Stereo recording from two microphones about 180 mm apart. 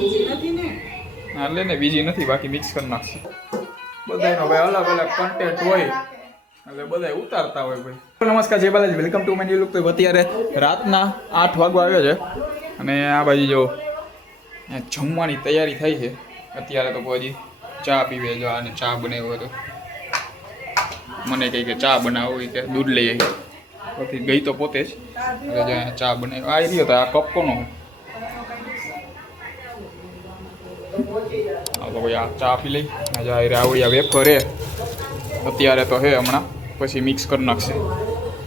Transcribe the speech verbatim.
હા લે ને બીજી નથી, બાકી મિક્સ કરી નાખશું. બધાનો ભાઈ અલગ અલગ કન્ટેન્ટ હોય એટલે બધા ઉતારતા હોય ભાઈ. નમસ્કાર, જય Balaji, welcome to my new look. તો અત્યારે રાતના આઠ વાગવા આવ્યો છે અને આ બાજુ જો જમવાની તૈયારી થઈ છે. અત્યારે તો પછી ચા પીવે જો, આને ચા બનાવ્યો હતો. મને કહે કે ચા બનાવો કે દૂધ લઈ આવી, પછી ગઈ તો પોતે જ એટલે ચા બનાવી આવી રહ્યો. તો આ કપ કોનો? હા તો ભાઈ આ ચા પી લઈ. આજે આવી આ વેફર હે અત્યારે તો હે, હમણાં પછી મિક્સ કરી નાખશે.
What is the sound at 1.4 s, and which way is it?
Speech, 5° left (ahead or behind).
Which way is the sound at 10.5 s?
40° left (ahead or behind).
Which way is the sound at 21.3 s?
Centre (ahead or behind).